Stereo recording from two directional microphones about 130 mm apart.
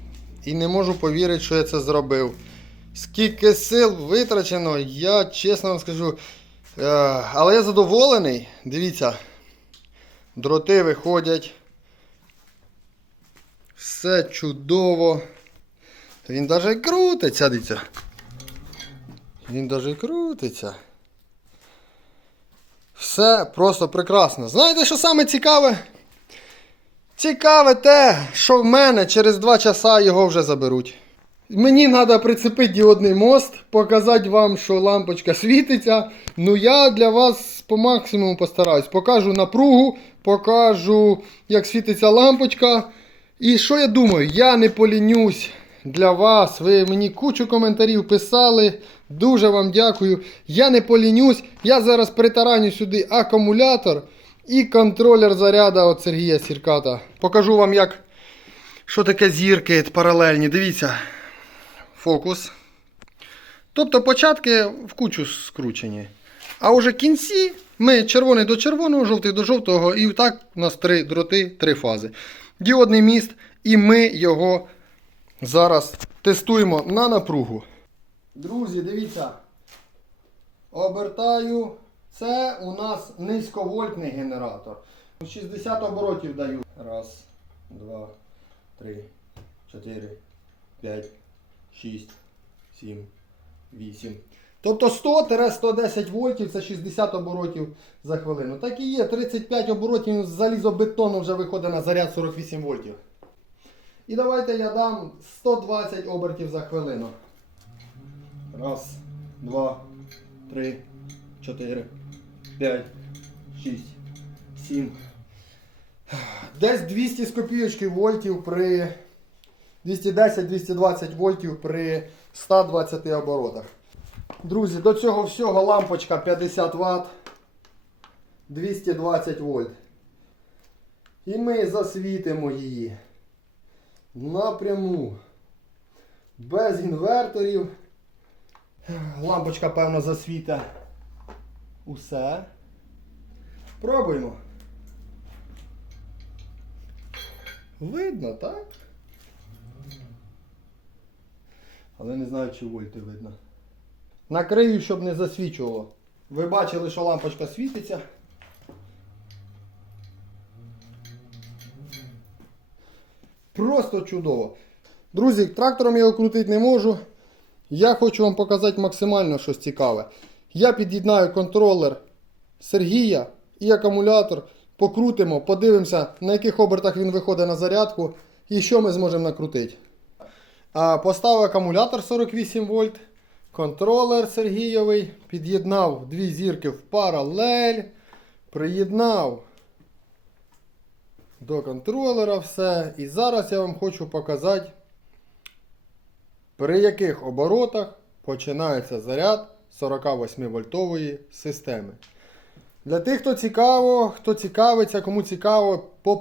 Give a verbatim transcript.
І не можу повірити, що я це зробив. Скільки сил витрачено, я чесно вам скажу. Але я задоволений. Дивіться, дроти виходять. Все чудово. Він навіть крутиться, дивіться. Він навіть крутиться. Все просто прекрасно. Знаєте, що саме цікаве? Цікаве те, що в мене через два часа його вже заберуть. Мені треба прицепити діодний мост, показати вам, що лампочка світиться. Ну я для вас по максимуму постараюсь. Покажу напругу, покажу, як світиться лампочка. І що я думаю, я не полінюсь для вас. Ви мені кучу коментарів писали. Дуже вам дякую. Я не полінюсь. Я зараз притараню сюди акумулятор і контролер заряду від Сергія Сірката. Покажу вам, як, що таке зірки паралельні. Дивіться. Фокус. Тобто початки в кучу скручені. А вже кінці ми червоний до червоного, жовтий до жовтого. І так у нас три дроти, три фази. Діодний міст. І ми його зараз тестуємо на напругу. Друзі, дивіться. Обертаю. Це у нас низьковольтний генератор. шістдесят оборотів даю. Раз, два, три, чотири, п'ять, шість, сім, вісім. Тобто сто - сто десять вольтів це шістдесят оборотів за хвилину. Так і є, тридцять п'ять оборотів з залізобетону вже виходить на заряд сорок вісім вольтів. І давайте я дам сто двадцять обертів за хвилину. Раз, два, три, чотири, п'ять, шість, сім. Десь двісті з копійочкою вольтів при... двісті десять - двісті двадцять вольтів при ста двадцяти оборотах. Друзі, до цього всього лампочка п'ятдесят ватт, двісті двадцять вольт. І ми засвітимо її напряму, без інверторів. Лампочка, певно, засвіта усе. Пробуємо. Видно, так? Але не знаю, чи вольти видно. Накрию, щоб не засвічувало. Ви бачили, що лампочка світиться. Просто чудово. Друзі, трактором я його крутити не можу. Я хочу вам показати максимально щось цікаве. Я під'єднаю контролер Сергія і акумулятор. Покрутимо, подивимося, на яких обертах він виходить на зарядку і що ми зможемо накрутити. Поставив акумулятор сорок вісім вольт, контролер Сергійовий, під'єднав дві зірки в паралель, приєднав до контролера все. І зараз я вам хочу показати, при яких оборотах починається заряд сорок восьми вольтової системи. Для тих, хто цікаво, хто цікавиться, кому цікаво, по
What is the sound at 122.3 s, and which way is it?
Speech, 10° left (ahead or behind).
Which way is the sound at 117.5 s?
35° right (ahead or behind).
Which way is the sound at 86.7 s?
45° right (ahead or behind).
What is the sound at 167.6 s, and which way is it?
Speech, 40° right (ahead or behind).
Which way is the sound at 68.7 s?
10° left (ahead or behind).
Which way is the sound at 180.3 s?
Centre (ahead or behind).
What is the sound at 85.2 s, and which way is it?
A woman's voice, centre (ahead or behind).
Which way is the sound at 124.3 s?
40° left (ahead or behind).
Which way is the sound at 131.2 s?
20° left (ahead or behind).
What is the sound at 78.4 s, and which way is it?
Speech, 40° right (ahead or behind).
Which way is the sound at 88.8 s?
45° right (ahead or behind).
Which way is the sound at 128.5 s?
15° left (ahead or behind).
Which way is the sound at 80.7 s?
40° right (ahead or behind).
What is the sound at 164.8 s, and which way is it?
Speech, 25° right (ahead or behind).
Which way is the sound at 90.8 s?
45° right (ahead or behind).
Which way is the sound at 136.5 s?
15° left (ahead or behind).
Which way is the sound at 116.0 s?
50° right (ahead or behind).